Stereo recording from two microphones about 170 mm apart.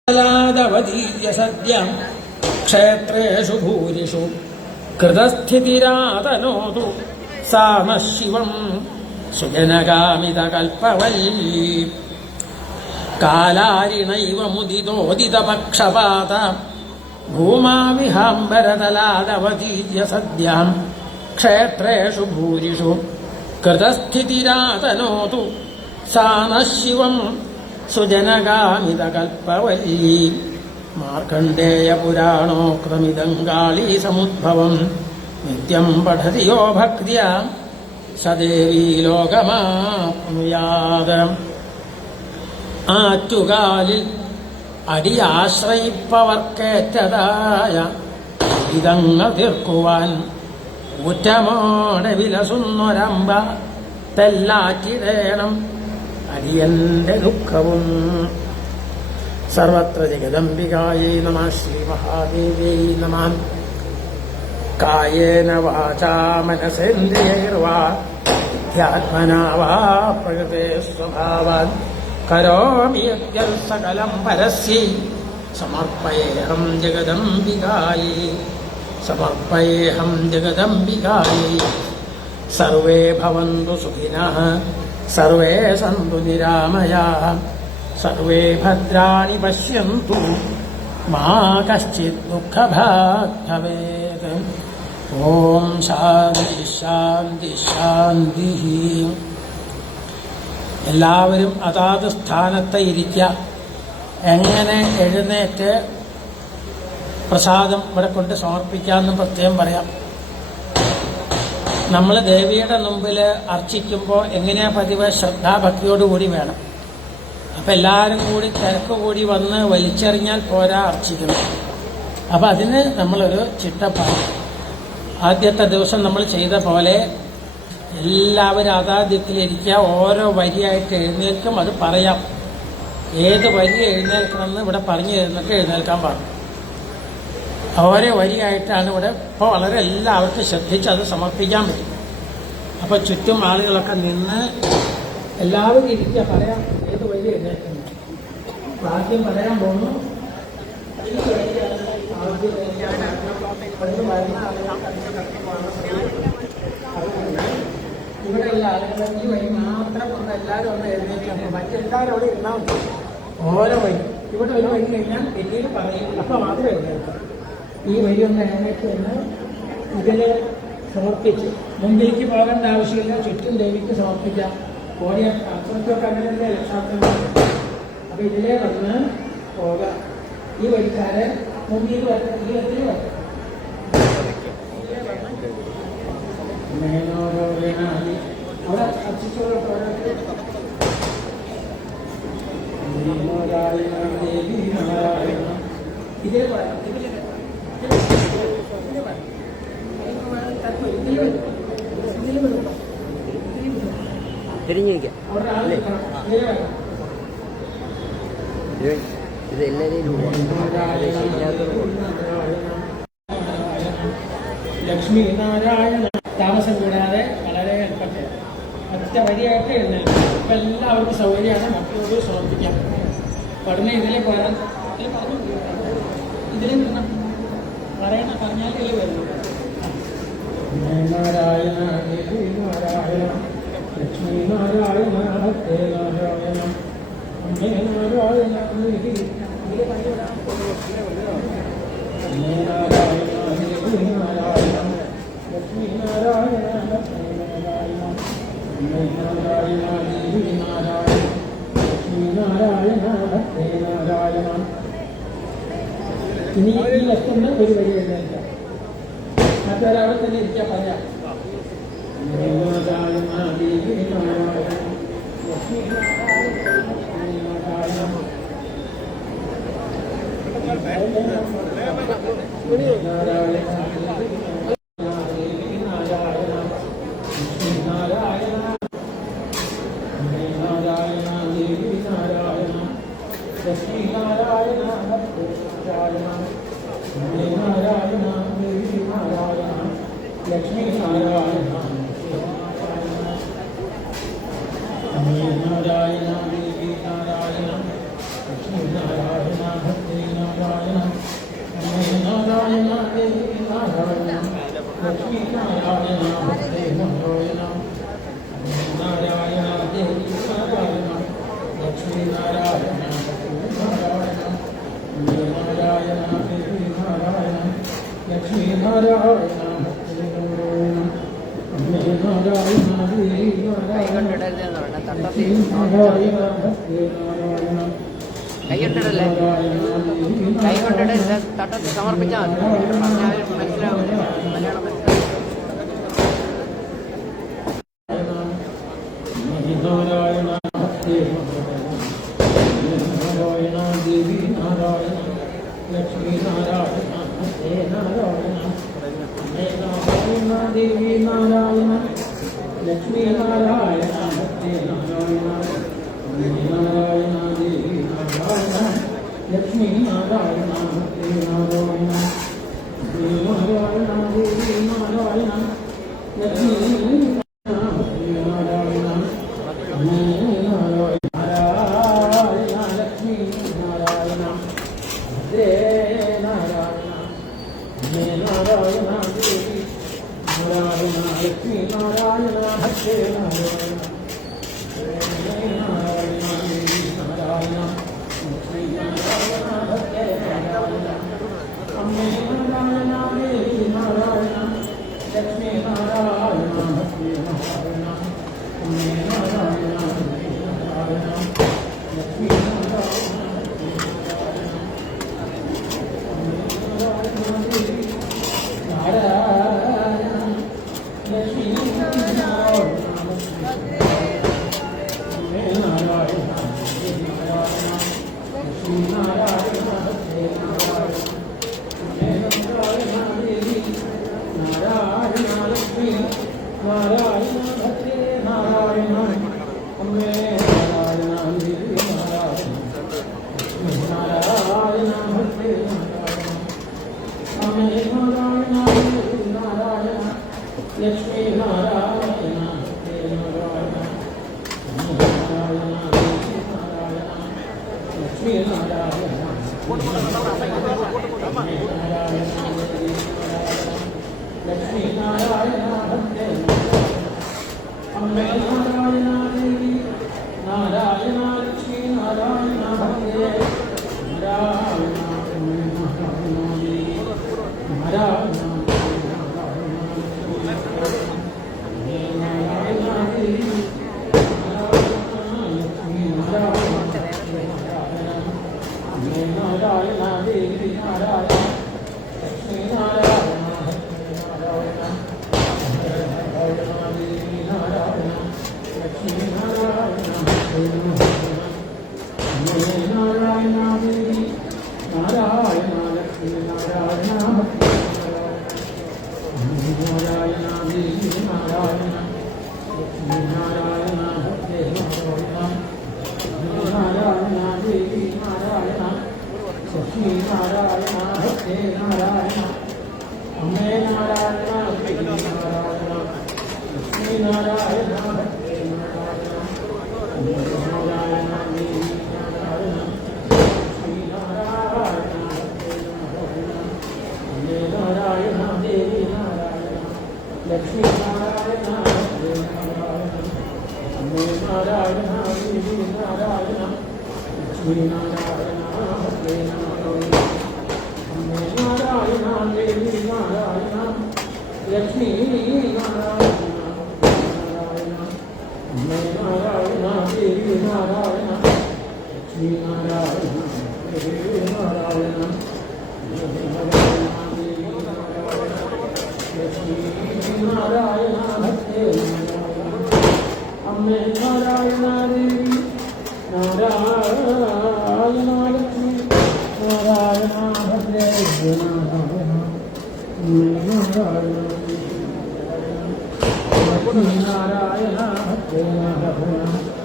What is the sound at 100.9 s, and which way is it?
A man's voice, 10° right (ahead or behind).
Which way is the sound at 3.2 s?
Centre (ahead or behind).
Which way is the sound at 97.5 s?
10° right (ahead or behind).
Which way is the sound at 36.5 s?
10° right (ahead or behind).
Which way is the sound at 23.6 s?
10° right (ahead or behind).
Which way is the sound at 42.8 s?
5° right (ahead or behind).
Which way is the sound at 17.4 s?
10° right (ahead or behind).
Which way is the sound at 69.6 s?
15° right (ahead or behind).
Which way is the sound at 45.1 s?
5° right (ahead or behind).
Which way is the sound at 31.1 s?
5° right (ahead or behind).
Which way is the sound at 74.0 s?
Centre (ahead or behind).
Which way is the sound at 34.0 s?
10° right (ahead or behind).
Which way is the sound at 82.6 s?
10° right (ahead or behind).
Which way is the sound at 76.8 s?
Centre (ahead or behind).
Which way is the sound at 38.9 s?
5° right (ahead or behind).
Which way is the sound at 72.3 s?
10° right (ahead or behind).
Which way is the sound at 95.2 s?
10° right (ahead or behind).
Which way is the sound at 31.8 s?
5° right (ahead or behind).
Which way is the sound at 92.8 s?
10° right (ahead or behind).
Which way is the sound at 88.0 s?
10° right (ahead or behind).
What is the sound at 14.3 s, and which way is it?
A man's voice, 5° right (ahead or behind).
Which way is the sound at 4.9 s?
5° right (ahead or behind).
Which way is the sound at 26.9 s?
10° right (ahead or behind).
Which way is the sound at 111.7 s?
10° right (ahead or behind).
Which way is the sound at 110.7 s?
10° right (ahead or behind).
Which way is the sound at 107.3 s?
10° right (ahead or behind).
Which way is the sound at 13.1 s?
10° right (ahead or behind).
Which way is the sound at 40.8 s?
10° right (ahead or behind).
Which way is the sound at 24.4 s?
5° right (ahead or behind).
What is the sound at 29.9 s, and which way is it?
Mantra, 45° right (ahead or behind).